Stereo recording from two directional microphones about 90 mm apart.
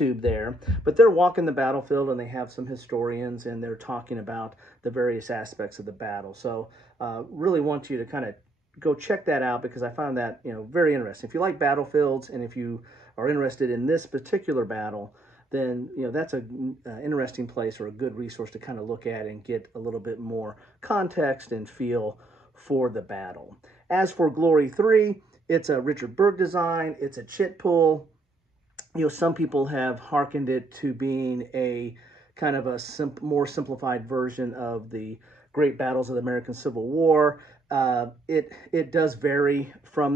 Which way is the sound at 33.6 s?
35° right (ahead or behind).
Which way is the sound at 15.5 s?
20° right (ahead or behind).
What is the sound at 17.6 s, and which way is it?
Speech, 45° right (ahead or behind).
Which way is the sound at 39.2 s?
30° right (ahead or behind).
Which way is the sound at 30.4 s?
30° right (ahead or behind).